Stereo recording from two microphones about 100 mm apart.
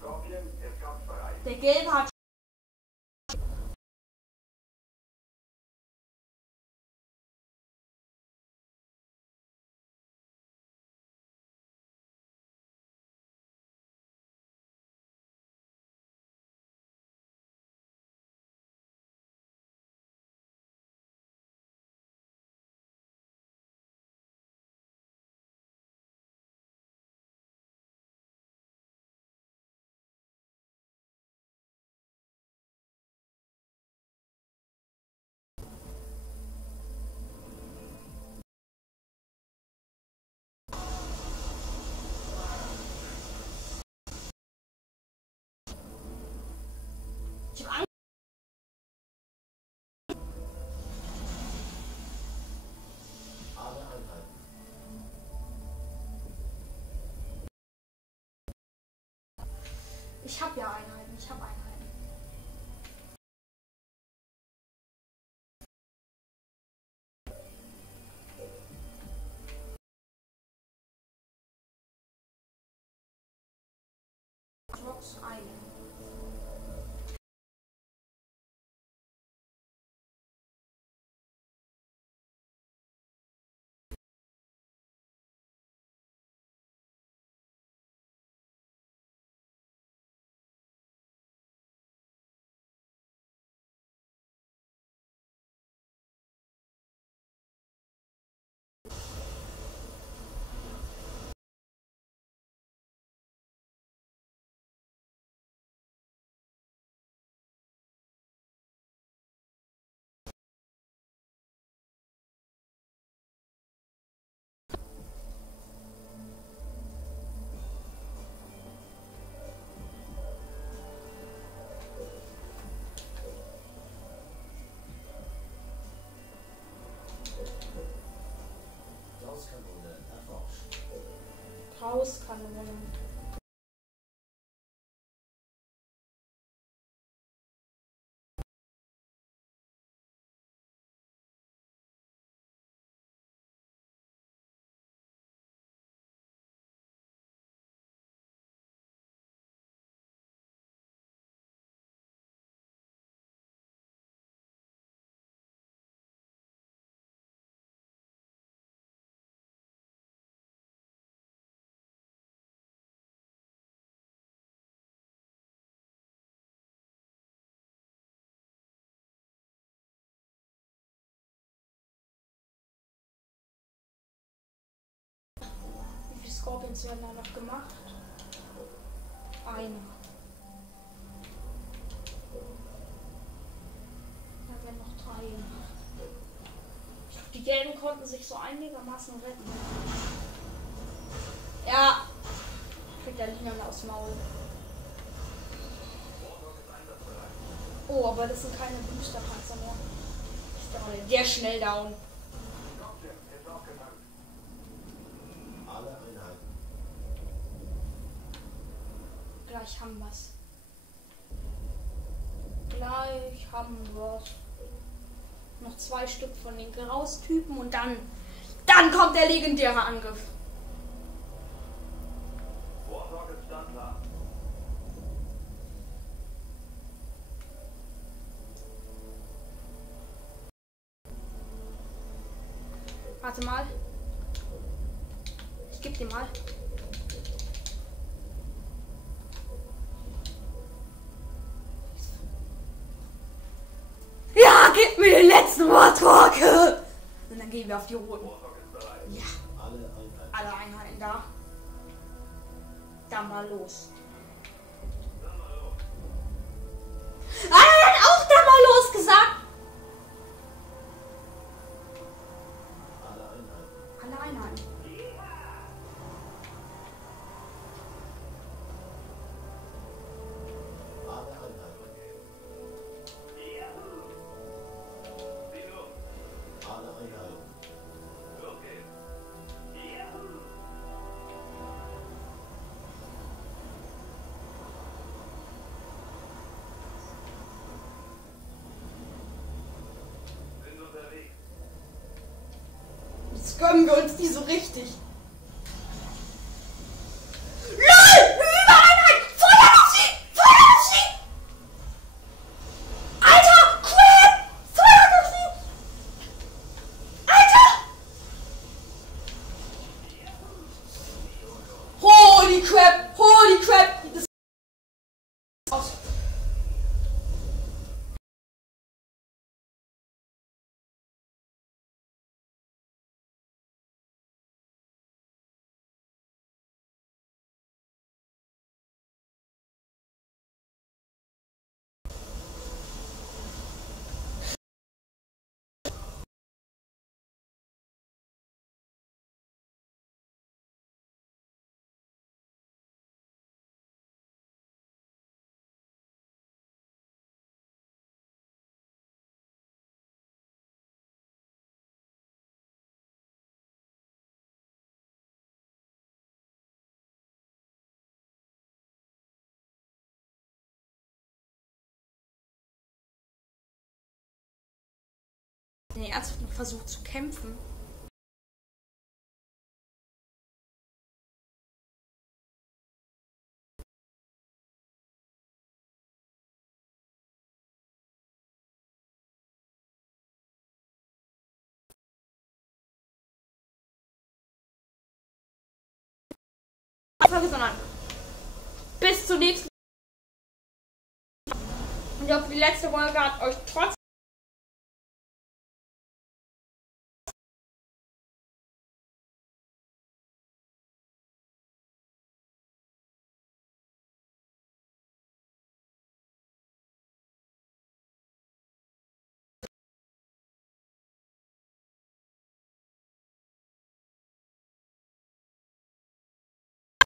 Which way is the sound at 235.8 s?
10° left (ahead or behind).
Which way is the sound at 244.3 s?
15° left (ahead or behind).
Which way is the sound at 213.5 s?
65° right (ahead or behind).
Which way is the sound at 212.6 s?
70° right (ahead or behind).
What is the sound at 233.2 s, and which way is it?
A woman's voice, 10° left (ahead or behind).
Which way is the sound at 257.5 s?
20° left (ahead or behind).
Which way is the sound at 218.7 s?
25° left (ahead or behind).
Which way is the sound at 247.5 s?
20° left (ahead or behind).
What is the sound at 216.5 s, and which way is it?
A woman's voice, 55° right (ahead or behind).